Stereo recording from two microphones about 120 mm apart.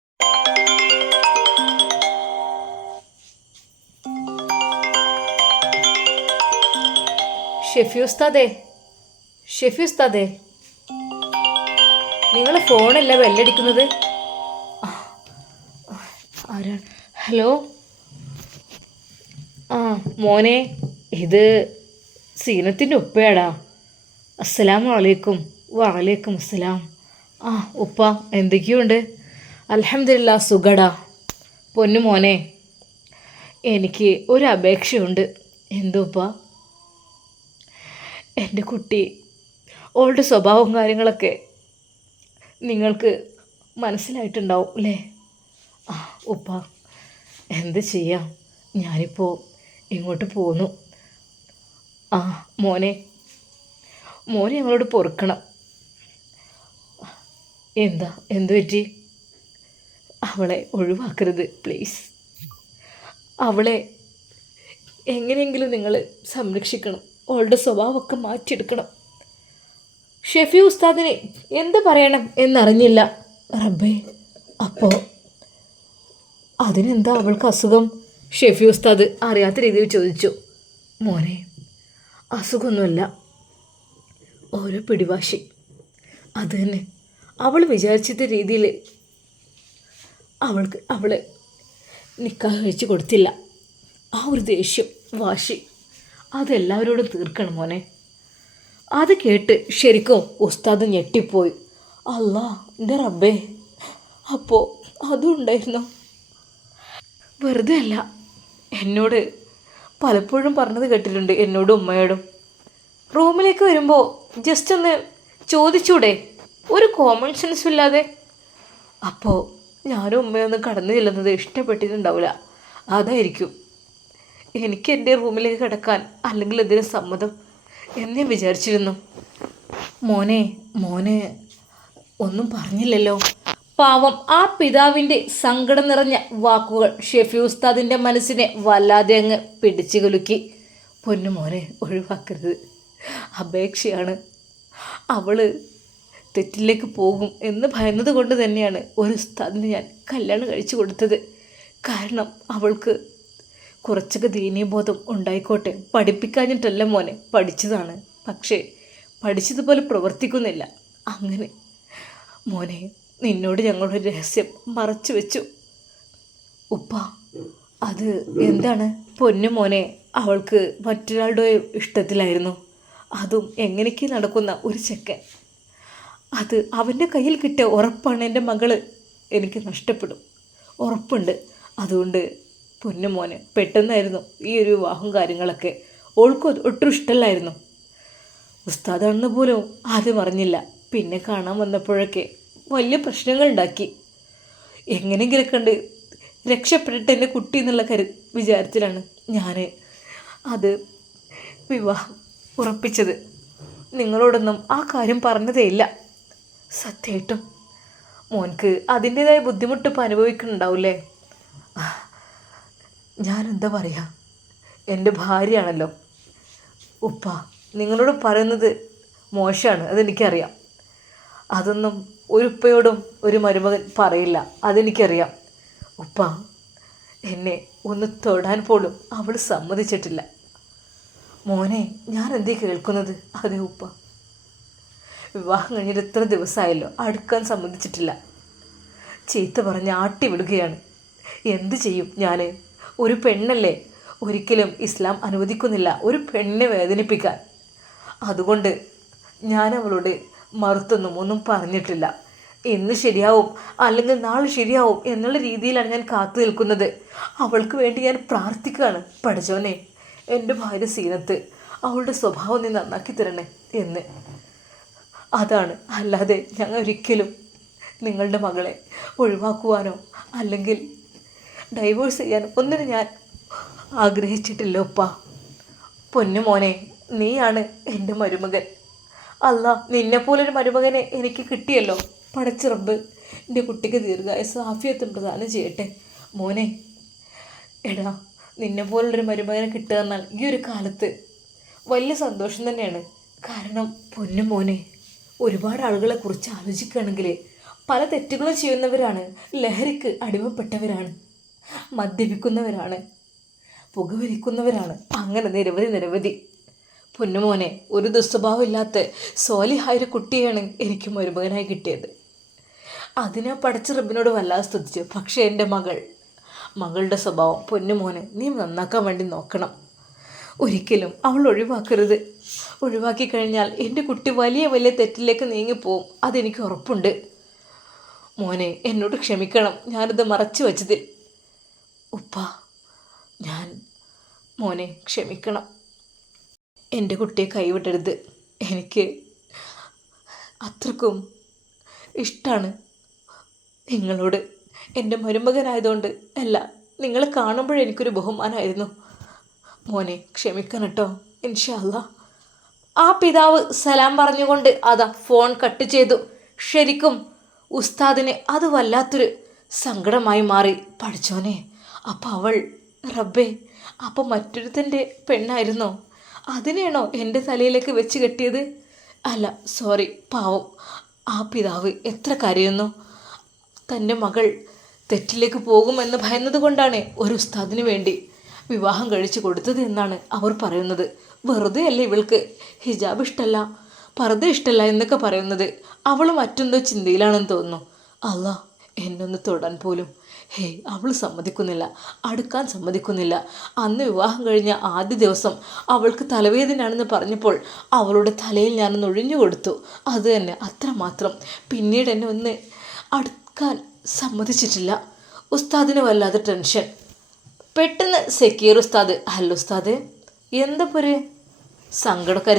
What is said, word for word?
ഷെഫി ഉസ്താദേ, ഷെഫി ഉസ്താദേ, നിങ്ങൾ ഫോണല്ലേ ബെല്ലടിക്കുന്നത്? ആരാണ്? ഹലോ. ആ മോനെ, ഇത് സീനത്തിൻ്റെ ഉപ്പയാടാ. അസ്സലാമു അലൈക്കും. വഅലൈക്കും അസ്സലാം. ആ ഉപ്പ, എന്തൊക്കെയുണ്ട്? അൽഹംദുലില്ലാ, സുഖടാ. പൊന്നു മോനെ, എനിക്ക് ഒരു അപേക്ഷയുണ്ട്. എന്തുപ്പ? എൻ്റെ കുട്ടി ഓളുടെ സ്വഭാവവും കാര്യങ്ങളൊക്കെ നിങ്ങൾക്ക് മനസ്സിലായിട്ടുണ്ടാവും അല്ലേ? ആ ഉപ്പ, എന്ത് ചെയ്യാം, ഞാനിപ്പോൾ ഇങ്ങോട്ട് പോന്നു. ആ മോനെ, മോനെ ഞങ്ങളോട് പൊറുക്കണം. എന്താ, എന്തു പറ്റി? അവളെ ഒഴിവാക്കരുത് പ്ലീസ്. അവളെ എങ്ങനെയെങ്കിലും നിങ്ങൾ സംരക്ഷിക്കണം. അവളുടെ സ്വഭാവമൊക്കെ മാറ്റിയെടുക്കണം. ഷെഫി ഉസ്താദിനെ എന്ത് പറയണം എന്നറിഞ്ഞില്ല. റബ്ബേ, അപ്പോൾ അതിനെന്താ അവൾക്ക് അസുഖം? ഷെഫി ഉസ്താദ് അറിയാത്ത രീതിയിൽ ചോദിച്ചു. മോനെ, അസുഖമൊന്നുമല്ല, ഓരോ പിടിവാശി. അത് തന്നെ, അവൾ വിചാരിച്ചത് രീതിയിൽ അവൾക്ക് അവളെ നിക്കാഹ് കഴിച്ച് കൊടുത്തില്ല. ആ ഒരു ദേഷ്യം, വാശി, അതെല്ലാവരോടും തീർക്കണം മോനെ. അത് കേട്ട് ശരിക്കും ഉസ്താദ് ഞെട്ടിപ്പോയി. അല്ലാ, എൻ്റെ റബ്ബേ, അപ്പോൾ അതും ഉണ്ടായിരുന്നു. വെറുതെ അല്ല, എന്നോട് പലപ്പോഴും പറഞ്ഞത് കേട്ടിട്ടുണ്ട്, എന്നോടും ഉമ്മയോടും. റൂമിലേക്ക് വരുമ്പോൾ ജസ്റ്റ് ഒന്ന് ചോദിച്ചൂടെ, ഒരു കോമൺ സെൻസും ഇല്ലാതെ. അപ്പോൾ ഞാനും ഉമ്മയൊന്നും കടന്നു ചെല്ലുന്നത് ഇഷ്ടപ്പെട്ടിട്ടുണ്ടാവില്ല. അതായിരിക്കും എനിക്ക് എൻ്റെ റൂമിലേക്ക് കിടക്കാൻ അല്ലെങ്കിൽ എന്തിനും സമ്മതം എന്നേ വിചാരിച്ചിരുന്നു. മോനെ, മോനെ ഒന്നും പറഞ്ഞില്ലല്ലോ. പാവം ആ പിതാവിൻ്റെ സങ്കടം നിറഞ്ഞ വാക്കുകൾ ഷെഫി ഉസ്താദിൻ്റെ മനസ്സിനെ വല്ലാതെ അങ്ങ് പിടിച്ചു കുലുക്കി. പൊന്നു മോനെ, ഒഴിവാക്കരുത്, അപേക്ഷയാണ്. അവൾ തെറ്റിലേക്ക് പോകും എന്ന് ഭയന്നത് കൊണ്ട് തന്നെയാണ് ഒരു ഉസ്താദിന് ഞാൻ കല്യാണം കഴിച്ചു കൊടുത്തത്. കാരണം അവൾക്ക് കുറച്ചൊക്കെ ദീനീബോധം ഉണ്ടായിക്കോട്ടെ. പഠിപ്പിക്കാഞ്ഞിട്ടല്ല മോനെ, പഠിച്ചതാണ്. പക്ഷേ പഠിച്ചതുപോലെ പ്രവർത്തിക്കുന്നില്ല. അങ്ങനെ മോനെ, നിന്നോട് ഞങ്ങളൊരു രഹസ്യം മറച്ചു വെച്ചു. ഉപ്പ, അത് എന്താണ്? പൊന്നു മോനെ, അവൾക്ക് മറ്റൊരാളുടെ ഇഷ്ടത്തിലായിരുന്നു. അതും എങ്ങനെയൊക്കെ നടക്കുന്ന ഒരു ചെക്കൻ. അത് അവൻ്റെ കയ്യിൽ കിട്ടിയ ഉറപ്പാണ് എൻ്റെ മകള് എനിക്ക് നഷ്ടപ്പെടും, ഉറപ്പുണ്ട്. അതുകൊണ്ട് പൊന്നു മോനെ, പെട്ടെന്നായിരുന്നു ഈ ഒരു വിവാഹം കാര്യങ്ങളൊക്കെ. ഓൾക്ക് ഒട്ടും ഇഷ്ടമല്ലായിരുന്നു. ഉസ്താദാണെന്ന് പോലും ആദ്യം അറിഞ്ഞില്ല. പിന്നെ കാണാൻ വന്നപ്പോഴൊക്കെ വലിയ പ്രശ്നങ്ങൾ ഉണ്ടാക്കി. എങ്ങനെയെങ്കിലും കണ്ട് രക്ഷപ്പെട്ടിട്ട് എൻ്റെ കുട്ടി എന്നുള്ള കരു വിചാരത്തിലാണ് ഞാൻ അത് വിവാഹം ഉറപ്പിച്ചത്. നിങ്ങളോടൊന്നും ആ കാര്യം പറഞ്ഞതേ ഇല്ല. സത്യമായിട്ടും മോൻക്ക് അതിൻ്റേതായ ബുദ്ധിമുട്ട് ഇപ്പോൾ അനുഭവിക്കുന്നുണ്ടാവില്ലേ? ഞാനെന്താ പറയുക, എൻ്റെ ഭാര്യയാണല്ലോ. ഉപ്പ, നിങ്ങളോട് പറയുന്നത് മോശമാണ്, അതെനിക്കറിയാം. അതൊന്നും ഒരു ഉപ്പയോടും ഒരു മരുമകൻ പറയില്ല, അതെനിക്കറിയാം. ഉപ്പ, എന്നെ ഒന്ന് തൊടാൻ പോലും അവൾ സമ്മതിച്ചിട്ടില്ല. മോനെ, ഞാൻ എന്തേ കേൾക്കുന്നത്? അതെ ഉപ്പ, വിവാഹം കഴിഞ്ഞിട്ട് എത്ര ദിവസമായല്ലോ, അടുക്കാൻ സമ്മതിച്ചിട്ടില്ല. ചീത്ത പറഞ്ഞ് ആട്ടി വിടുകയാണ്. എന്ത് ചെയ്യും ഞാൻ? ഒരു പെണ്ണല്ലേ, ഒരിക്കലും ഇസ്ലാം അനുവദിക്കുന്നില്ല ഒരു പെണ്ണിനെ വേദനിപ്പിക്കാൻ. അതുകൊണ്ട് ഞാൻ അവളോട് മറുത്തൊന്നും ഒന്നും പറഞ്ഞിട്ടില്ല. ഇന്ന് ശരിയാവും അല്ലെങ്കിൽ നാളെ ശരിയാവും എന്നുള്ള രീതിയിലാണ് ഞാൻ കാത്തു നിൽക്കുന്നത്. അവൾക്ക് വേണ്ടി ഞാൻ പ്രാർത്ഥിക്കുകയാണ്. പഠിച്ചോനെ, എൻ്റെ ഭാര്യ സീനത്ത്, അവളുടെ സ്വഭാവം നീ നന്നാക്കി തരണേ എന്ന്. അതാണ്, അല്ലാതെ ഞങ്ങൾ ഒരിക്കലും നിങ്ങളുടെ മകളെ ഒഴിവാക്കുവാനോ അല്ലെങ്കിൽ ഡൈവേഴ്സ് ചെയ്യാനോ ഒന്നിനും ഞാൻ ആഗ്രഹിച്ചിട്ടില്ല ഉപ്പ. പൊന്നു മോനെ, നീയാണ് എൻ്റെ മരുമകൻ. അല്ലാ, നിന്നെപ്പോലൊരു മരുമകനെ എനിക്ക് കിട്ടിയല്ലോ. പടച്ചിറമ്പ് എൻ്റെ കുട്ടിക്ക് ദീർഘായുസ്സും ആഫിയത്തും പ്രദാനം ചെയ്യട്ടെ. മോനെ, എടാ, നിന്നെപ്പോലുള്ളൊരു മരുമകനെ കിട്ടുക എന്നാൽ ഈ ഒരു കാലത്ത് വലിയ സന്തോഷം തന്നെയാണ്. കാരണം പൊന്നു മോനെ, ഒരുപാട് ആളുകളെ കുറിച്ച് ആലോചിക്കുകയാണെങ്കിൽ പല തെറ്റുകളും ചെയ്യുന്നവരാണ്, ലഹരിക്ക് അടിമപ്പെട്ടവരാണ്, മദ്യപിക്കുന്നവരാണ്, പുകവലിക്കുന്നവരാണ്, അങ്ങനെ നിരവധി നിരവധി. പൊന്നുമോനെ, ഒരു ദുസ്വഭാവമില്ലാത്ത സോലിഹായൊരു കുട്ടിയാണ് എനിക്ക് മരുമകനായി കിട്ടിയത്. അതിനെ പടച്ച റബ്ബിനോട് വല്ലാതെ സ്തുതിച്ചു. പക്ഷേ എൻ്റെ മകൾ മകളുടെ സ്വഭാവം പൊന്നുമോനെ നീ നന്നാക്കാൻ വേണ്ടി നോക്കണം. ഒരിക്കലും അവൾ ഒഴിവാക്കരുത്. ഒഴിവാക്കി കഴിഞ്ഞാൽ എൻ്റെ കുട്ടി വലിയ വലിയ തെറ്റിലേക്ക് നീങ്ങിപ്പോവും, അതെനിക്ക് ഉറപ്പുണ്ട്. മോനെ, എന്നോട് ക്ഷമിക്കണം ഞാനിത് മറച്ചു വച്ചതിൽ. ഉപ്പ, ഞാൻ മോനെ ക്ഷമിക്കണം. എൻ്റെ കുട്ടിയെ കൈവിടരുത്. എനിക്ക് അത്രക്കും ഇഷ്ടമാണ് നിങ്ങളോട്. എൻ്റെ മരുമകനായതുകൊണ്ട് അല്ല, നിങ്ങളെ കാണുമ്പോഴെനിക്കൊരു ബഹുമാനമായിരുന്നു. മോനെ ക്ഷമിക്കണം കേട്ടോ, ഇൻഷാ അല്ലാ. ആ പിതാവ് സലാം പറഞ്ഞുകൊണ്ട് അതാ ഫോൺ കട്ട് ചെയ്തു. ശരിക്കും ഉസ്താദിന് അത് വല്ലാത്തൊരു സങ്കടമായി മാറി. പഠിച്ചോനെ, അപ്പം അവൾ റബ്ബേ, അപ്പം മറ്റൊരുത്തൻ്റെ പെണ്ണായിരുന്നോ? അതിനെയാണോ എൻ്റെ തലയിലേക്ക് വെച്ച് കെട്ടിയത്? അല്ല, സോറി. പാവം ആ പിതാവ് എത്ര കരയുന്നു. തൻ്റെ മകൾ തെറ്റിലേക്ക് പോകുമെന്ന് ഭയന്നത് കൊണ്ടാണ് ഒരു ഉസ്താദിന് വേണ്ടി വിവാഹം കഴിച്ചു കൊടുത്തത് എന്നാണ് അവർ പറയുന്നത്. വെറുതെ അല്ല ഇവൾക്ക് ഹിജാബ് ഇഷ്ടമല്ല, പർദ്ദ ഇഷ്ടമല്ല എന്നൊക്കെ പറയുന്നത്. അവൾ മറ്റെന്തോ ചിന്തയിലാണെന്ന് തോന്നുന്നു. അല്ലാ, എന്നൊന്ന് തൊടാൻ പോലും ഹേ അവൾ സമ്മതിക്കുന്നില്ല, അടുക്കാൻ സമ്മതിക്കുന്നില്ല. അന്ന് വിവാഹം കഴിഞ്ഞ ആദ്യ ദിവസം അവൾക്ക് തലവേദനയാണെന്ന് പറഞ്ഞപ്പോൾ അവളുടെ തലയിൽ ഞാനൊന്ന് ഒഴിഞ്ഞു കൊടുത്തു. അത് തന്നെ, അത്രമാത്രം. പിന്നീട് എന്നെ ഒന്ന് അടുക്കാൻ സമ്മതിച്ചിട്ടില്ല. ഉസ്താദിന് വല്ലാതെ ടെൻഷൻ. പെട്ടെന്ന് സക്കീർ ഉസ്താദ്, ഹലോ ഉസ്താദ്, എന്താ ഒരു സങ്കടക്കാരി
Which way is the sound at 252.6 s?
20° left (ahead or behind).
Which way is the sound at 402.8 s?
15° left (ahead or behind).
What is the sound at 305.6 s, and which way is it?
A woman's voice, 5° left (ahead or behind).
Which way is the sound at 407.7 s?
15° left (ahead or behind).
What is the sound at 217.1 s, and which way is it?
Speech, 25° left (ahead or behind).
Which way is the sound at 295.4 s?
25° right (ahead or behind).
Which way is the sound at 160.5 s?
5° left (ahead or behind).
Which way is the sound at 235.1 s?
25° left (ahead or behind).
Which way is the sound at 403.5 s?
15° left (ahead or behind).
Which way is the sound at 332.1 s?
Centre (ahead or behind).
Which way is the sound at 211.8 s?
20° left (ahead or behind).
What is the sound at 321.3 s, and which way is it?
A woman's voice, 10° left (ahead or behind).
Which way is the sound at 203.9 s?
20° left (ahead or behind).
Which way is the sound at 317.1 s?
15° left (ahead or behind).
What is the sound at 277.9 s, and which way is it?
A woman's voice, 30° left (ahead or behind).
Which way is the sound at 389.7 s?
20° left (ahead or behind).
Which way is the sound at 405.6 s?
15° left (ahead or behind).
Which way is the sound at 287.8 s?
10° left (ahead or behind).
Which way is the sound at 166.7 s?
5° left (ahead or behind).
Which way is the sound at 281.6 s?
10° left (ahead or behind).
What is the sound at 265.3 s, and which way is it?
A woman's voice, 25° left (ahead or behind).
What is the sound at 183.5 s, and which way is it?
A woman's voice, 20° left (ahead or behind).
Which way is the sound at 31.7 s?
10° right (ahead or behind).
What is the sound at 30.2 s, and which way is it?
Speech, 30° left (ahead or behind).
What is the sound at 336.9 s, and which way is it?
A woman's voice, centre (ahead or behind).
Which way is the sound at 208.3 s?
20° left (ahead or behind).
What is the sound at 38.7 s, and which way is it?
A woman's voice, centre (ahead or behind).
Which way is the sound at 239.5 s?
20° left (ahead or behind).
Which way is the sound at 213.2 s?
20° left (ahead or behind).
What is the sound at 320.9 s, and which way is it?
Speech, 5° right (ahead or behind).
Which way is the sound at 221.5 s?
20° left (ahead or behind).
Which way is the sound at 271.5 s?
20° left (ahead or behind).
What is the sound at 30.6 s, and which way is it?
Speech, 45° left (ahead or behind).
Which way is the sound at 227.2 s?
20° left (ahead or behind).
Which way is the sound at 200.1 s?
10° left (ahead or behind).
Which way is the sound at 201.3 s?
10° left (ahead or behind).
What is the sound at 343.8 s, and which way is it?
A woman's voice, 15° left (ahead or behind).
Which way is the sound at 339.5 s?
15° left (ahead or behind).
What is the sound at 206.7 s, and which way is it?
Speech, 10° left (ahead or behind).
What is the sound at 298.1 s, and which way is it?
Speech, 10° left (ahead or behind).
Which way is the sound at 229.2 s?
25° left (ahead or behind).